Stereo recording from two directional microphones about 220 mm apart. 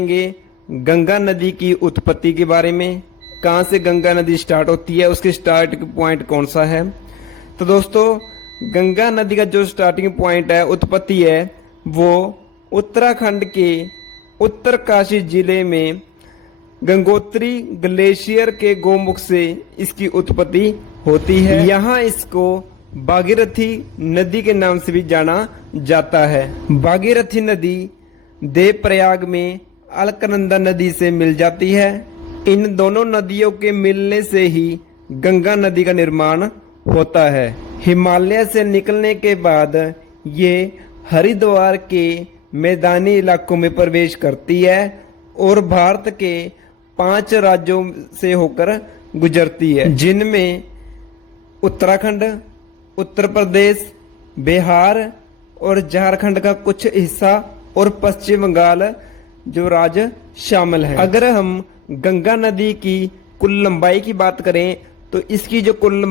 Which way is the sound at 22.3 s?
45° left (ahead or behind).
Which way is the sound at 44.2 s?
45° left (ahead or behind).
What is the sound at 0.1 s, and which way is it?
A man's voice, 50° left (ahead or behind).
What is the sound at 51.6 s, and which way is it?
Speech, 45° left (ahead or behind).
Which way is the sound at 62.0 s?
45° left (ahead or behind).